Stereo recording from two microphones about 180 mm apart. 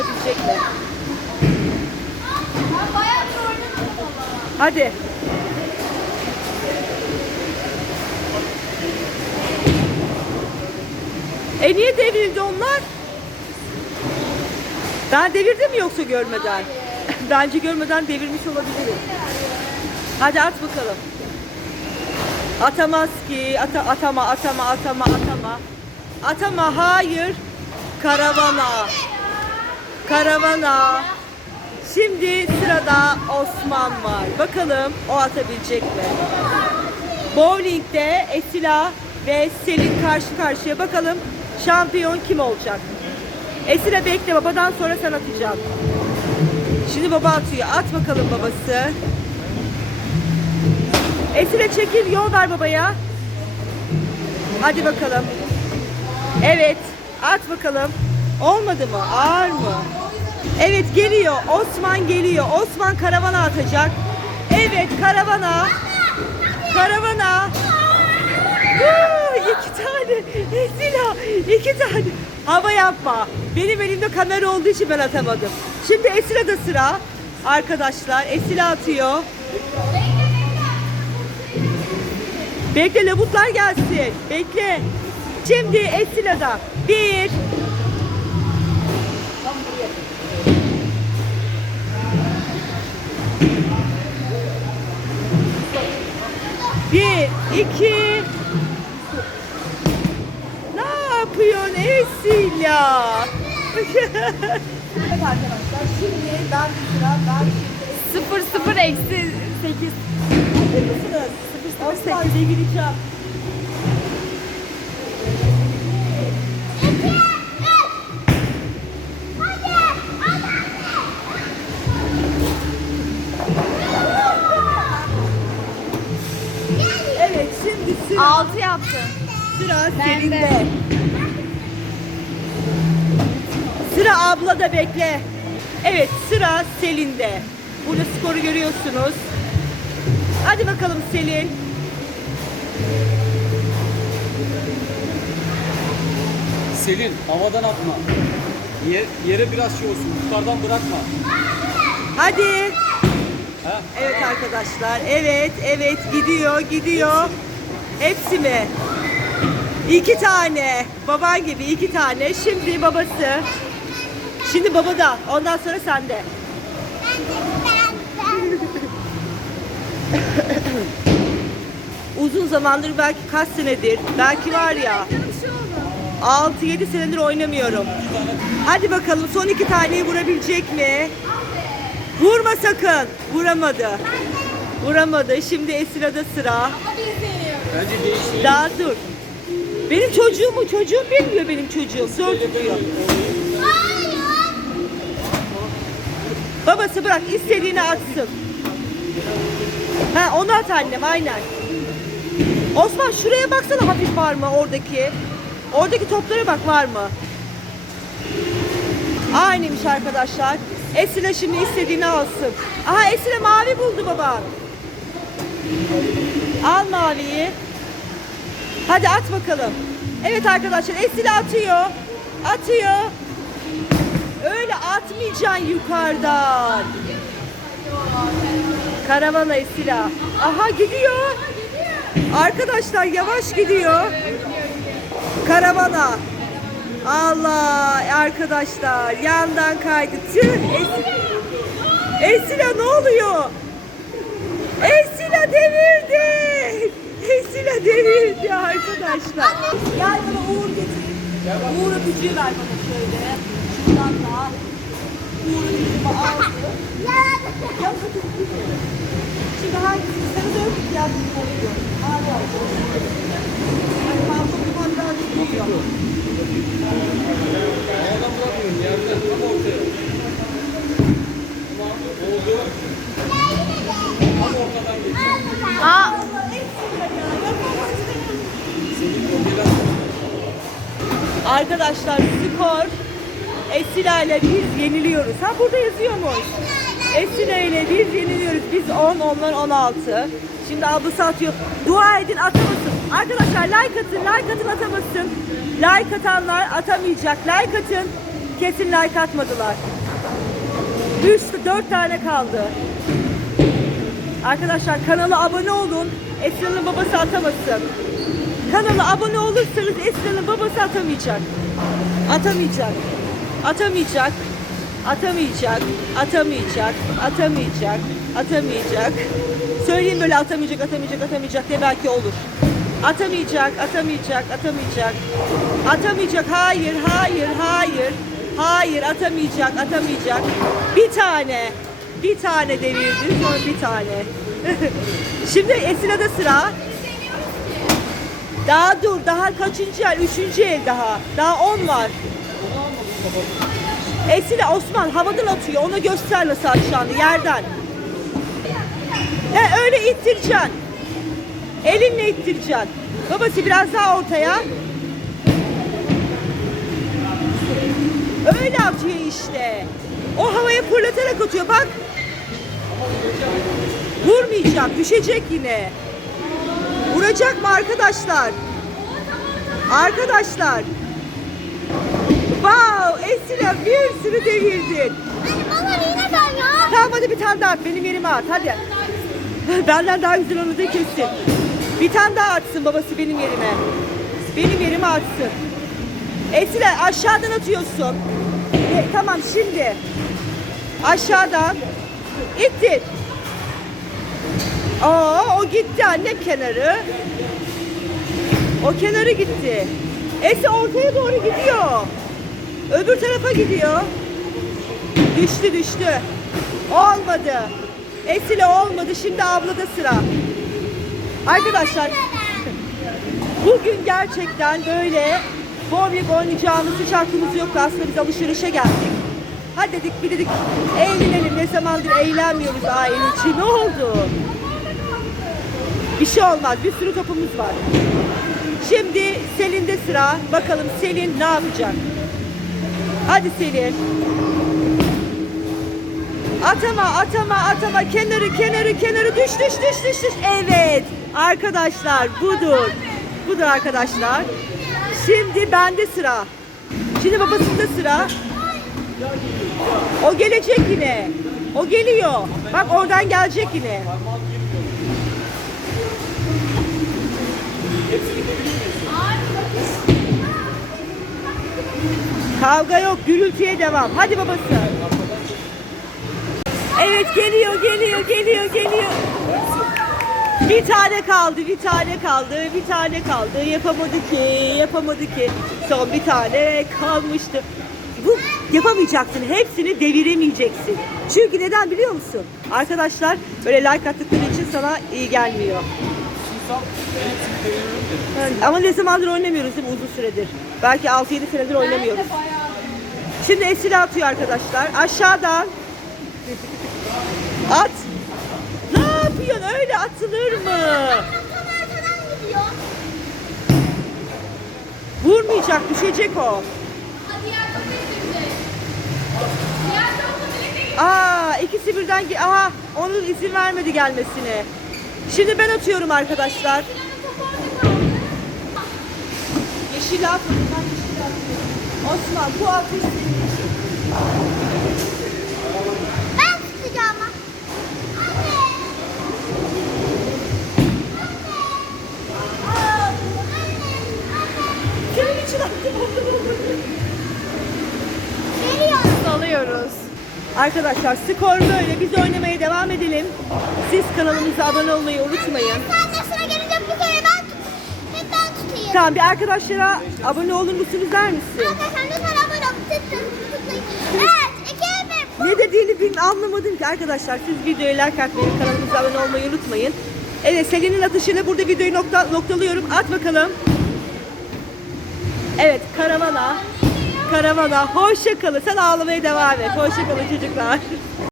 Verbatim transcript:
Hadi. E niye devrildi onlar? Ben devirdim mi yoksa görmeden? Bence görmeden devirmiş olabilirim. Hadi at bakalım. Atamaz ki. Ata, atama, atama, atama, atama. Atama, hayır. Karavana. Karavana. Şimdi sırada Osman var. Bakalım o atabilecek mi? Bowling'de Esila ve Selin karşı karşıya. Bakalım şampiyon kim olacak? Esila bekle, babadan sonra sen atacaksın. Şimdi baba atıyor. At bakalım babası. Esila çekil, yol ver babaya. Hadi bakalım. Evet. At bakalım. Olmadı mı? Ağır mı? Evet, geliyor. Osman geliyor. Osman karavana atacak. Evet, karavana. Karavana. Woo, iki tane. Esila. iki tane. Hava yapma. Benim elimde kamera olduğu için ben atamadım. Şimdi Esila'da sıra. Arkadaşlar Esila atıyor. Bekle, labutlar gelsin. Bekle. Şimdi Esila'da. Bir. Bir, iki. Ne yapıyorsun Esila? Evet arkadaşlar, şimdi ben sıra ben sıfır sıfır eksi sekiz. Hazır mısınız? sıfır sıfır sekize gireceğim. altı yaptın. Sıra Selin'de. Sıra ablada, bekle. Evet, sıra Selin'de. Burada skoru görüyorsunuz. Hadi bakalım Selin. Selin, havadan atma. Yer, yere biraz şey olsun. Yukarıdan bırakma. Hadi. Ha? Evet arkadaşlar. Evet, evet. Gidiyor, gidiyor. Hepsi mi? İki tane. Baban gibi iki tane. Şimdi babası. Şimdi baba da. Ondan sonra sende. Uzun zamandır, belki kaç senedir. Belki var ya. altı yedi senedir oynamıyorum. Hadi bakalım, son iki taneyi vurabilecek mi? Vurma sakın. Vuramadı. Vuramadı. Şimdi Esila'da sıra. Bence değiştirelim. Daha dur. Benim çocuğum mu? Çocuğum bilmiyor benim çocuğum. Zor tutuyor. Babası bırak, istediğini atsın. Ha, onu at annem, aynen. Osman şuraya baksana, hafif var mı oradaki? Oradaki toplara bak, var mı? Aynıymış arkadaşlar. Esila şimdi istediğini alsın. Aha, Esila mavi buldu baba. Al maviyi. Hadi at bakalım. Evet arkadaşlar, Esila atıyor. Atıyor. Öyle atmayacaksın yukarıdan. Karavana Esila. Aha, gidiyor. Arkadaşlar yavaş gidiyor. Karavana. Allah arkadaşlar, yandan kaydı. Tüh. Esila, Esila ne oluyor? Esila devirdi. Esila devirdi arkadaşlar. Gel bana Uğur getir. Uğur öpücüğü ver bana şöyle. Şuradan da. Uğur öpücüğümü aldı. Şimdi hangisini? Sana da öpücüğü yaptım oluyor. Hala oluyor. Hani pantolonu bana düşüyor. Havadan bırakmıyorum, yerden tam ortaya. Tamam, oldu. Tam ortadan geçiyor. Aa! Arkadaşlar skor Esila ile biz yeniliyoruz. Ha, burada yazıyormuş. Esila ile biz yeniliyoruz. Biz on, onlar on altı. Şimdi ablası atıyor. Dua edin atamasın. Arkadaşlar like atın, like atın atamasın. Like atanlar atamayacak. Like atın. Kesin like atmadılar. üç dört tane kaldı. Arkadaşlar kanala abone olun. Esra'nın babası atamasın. Kanala abone olursanız Esra'nın babası atamayacak. Atamayacak. Atamayacak. Atamayacak. Atamayacak. Atamayacak. Atamayacak. Söyleyeyim böyle atamayacak, atamayacak, atamayacak diye belki olur. Atamayacak, atamayacak, atamayacak. Atamayacak. Hayır, hayır, hayır. Hayır, atamayacak, atamayacak. Bir tane. Bir tane devirdi. Sonra bir tane. Şimdi Esra'da sıra. Daha dur. Daha kaçıncı el? Üçüncü el daha. Daha on var. Esra Osman havadan atıyor. Ona göster nasıl atacağını yerden. He, öyle ittireceksin. Elinle ittireceksin. Babası biraz daha ortaya. Öyle atıyor işte. O havaya fırlatarak atıyor bak. Vurmayacak, düşecek yine. Vuracak mı arkadaşlar? Arkadaşlar. Wow, Esra bir sürü devirdin. Bana yine ben ya. Tamam hadi bir tane daha at, benim yerime at hadi. Benden daha güzel onu da kesin. Bir tane daha atsın babası benim yerime. Benim yerime atsın. Esra aşağıdan atıyorsun. E, tamam şimdi. Aşağıdan. İttir. Aa, o gitti annem kenarı. O kenarı gitti. Esra ortaya doğru gidiyor. Öbür tarafa gidiyor. Düştü düştü. Olmadı. Esra olmadı. Şimdi ablada sıra. Arkadaşlar bugün gerçekten böyle bowling oynayacağımız hiç aklımız yoktu. Aslında biz alışverişe geldik. Hadi dedik bir dedik eğlenelim. Ne zamandır eğlenmiyoruz ailenin için. Ne oldu? Bir şey olmaz. Bir sürü topumuz var. Şimdi Selin'de sıra. Bakalım Selin ne yapacak? Hadi Selin. Atama, atama, atama. Kenarı, kenarı, kenarı. Düş, düş, düş, düş, düş. Evet. Arkadaşlar budur. Budur arkadaşlar. Şimdi bende sıra. Şimdi babasında sıra. O gelecek yine. O geliyor. Bak oradan gelecek yine. Kavga yok, gürültüye devam. Hadi babası. Evet geliyor, geliyor, geliyor, geliyor. Bir tane kaldı, bir tane kaldı, bir tane kaldı. Yapamadı ki, yapamadı ki. Son bir tane kalmıştı. Bu yapamayacaksın, hepsini deviremeyeceksin. Çünkü neden biliyor musun? Arkadaşlar böyle like attıkları için sana iyi gelmiyor. Ama ne zamandır oynamıyoruz değil mi uzun süredir? Belki altı yedi senedir oynamıyoruz. Şimdi Esra atıyor arkadaşlar. Aşağıdan. At. Ne yapıyorsun? Öyle atılır mı? Vurmayacak, düşecek o. Aa, ikisi birden ki, aha, onun izin vermedi gelmesine. Şimdi ben atıyorum arkadaşlar. Yeşil at, ben yeşil atıyorum. Osman, bu atış senin için. Ben tutacağım. Anne. Anne. Senin için attım, onu veriyoruz. Alıyoruz. Arkadaşlar skor böyle. Biz oynamaya devam edelim. Siz kanalımıza abone olmayı unutmayın. Sen de sıra gelince bu kere ben tutayım. Ben tutayım. Tamam bir arkadaşlara abone olur musunuz der misin? Arkadaşlar lütfen abone olun. Evet. iki, bir. Ne dediğini bilmiyorum, anlamadım ki arkadaşlar. Siz videoyu like atmayı, kanalımıza abone olmayı unutmayın. Evet Selin'in atışını burada videoyu nokta, noktalıyorum. At bakalım. Evet karavana. Karavana. Hoşça kalın. Sen ağlamaya devam et. Hoşça kalın çocuklar.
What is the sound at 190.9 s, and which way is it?
Speech, 5° right (ahead or behind).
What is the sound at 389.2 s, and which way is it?
Speech, 10° left (ahead or behind).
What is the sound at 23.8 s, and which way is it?
A woman's voice, 5° left (ahead or behind).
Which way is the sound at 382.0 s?
5° left (ahead or behind).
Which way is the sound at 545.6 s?
5° right (ahead or behind).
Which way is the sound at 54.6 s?
5° left (ahead or behind).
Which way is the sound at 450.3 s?
5° left (ahead or behind).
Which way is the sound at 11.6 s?
5° left (ahead or behind).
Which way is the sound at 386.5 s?
Centre (ahead or behind).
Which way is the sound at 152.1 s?
5° left (ahead or behind).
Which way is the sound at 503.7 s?
30° right (ahead or behind).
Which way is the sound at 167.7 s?
30° left (ahead or behind).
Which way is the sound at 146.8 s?
60° left (ahead or behind).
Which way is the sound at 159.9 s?
Centre (ahead or behind).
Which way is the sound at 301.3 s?
10° left (ahead or behind).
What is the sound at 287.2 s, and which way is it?
A woman's voice, 10° left (ahead or behind).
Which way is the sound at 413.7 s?
5° left (ahead or behind).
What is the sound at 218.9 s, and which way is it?
A woman's voice, centre (ahead or behind).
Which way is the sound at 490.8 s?
5° left (ahead or behind).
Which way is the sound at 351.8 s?
Centre (ahead or behind).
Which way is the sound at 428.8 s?
5° left (ahead or behind).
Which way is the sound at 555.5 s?
20° left (ahead or behind).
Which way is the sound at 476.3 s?
5° left (ahead or behind).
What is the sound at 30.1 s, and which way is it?
A woman's voice, centre (ahead or behind).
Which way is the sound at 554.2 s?
10° left (ahead or behind).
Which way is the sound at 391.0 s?
5° left (ahead or behind).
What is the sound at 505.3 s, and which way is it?
Speech, 5° left (ahead or behind).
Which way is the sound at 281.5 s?
Centre (ahead or behind).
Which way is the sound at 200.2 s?
5° left (ahead or behind).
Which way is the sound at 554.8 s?
Centre (ahead or behind).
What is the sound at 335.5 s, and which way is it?
Speech, 5° left (ahead or behind).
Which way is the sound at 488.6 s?
5° left (ahead or behind).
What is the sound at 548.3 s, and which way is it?
Children playing, centre (ahead or behind).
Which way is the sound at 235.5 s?
Centre (ahead or behind).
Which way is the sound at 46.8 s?
5° left (ahead or behind).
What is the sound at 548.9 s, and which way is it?
A child's voice, 10° left (ahead or behind).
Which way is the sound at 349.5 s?
Centre (ahead or behind).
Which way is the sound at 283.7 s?
Centre (ahead or behind).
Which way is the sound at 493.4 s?
10° left (ahead or behind).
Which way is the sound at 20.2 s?
5° left (ahead or behind).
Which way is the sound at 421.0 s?
5° left (ahead or behind).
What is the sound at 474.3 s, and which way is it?
Speech, 25° left (ahead or behind).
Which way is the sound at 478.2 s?
15° left (ahead or behind).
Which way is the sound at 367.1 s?
Centre (ahead or behind).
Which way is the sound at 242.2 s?
5° left (ahead or behind).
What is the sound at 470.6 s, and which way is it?
A woman's voice, 5° left (ahead or behind).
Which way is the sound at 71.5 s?
Centre (ahead or behind).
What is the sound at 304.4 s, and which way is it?
A woman's voice, 10° left (ahead or behind).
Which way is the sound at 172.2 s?
5° left (ahead or behind).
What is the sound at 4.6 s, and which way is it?
Speech, 5° left (ahead or behind).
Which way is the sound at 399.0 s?
Centre (ahead or behind).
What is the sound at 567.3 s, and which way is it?
Speech, 5° left (ahead or behind).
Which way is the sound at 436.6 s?
5° left (ahead or behind).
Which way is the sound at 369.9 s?
5° left (ahead or behind).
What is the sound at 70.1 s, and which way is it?
Speech, 10° right (ahead or behind).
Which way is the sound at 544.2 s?
10° left (ahead or behind).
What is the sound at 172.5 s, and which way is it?
Speech, centre (ahead or behind).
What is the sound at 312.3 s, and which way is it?
Speech, 15° left (ahead or behind).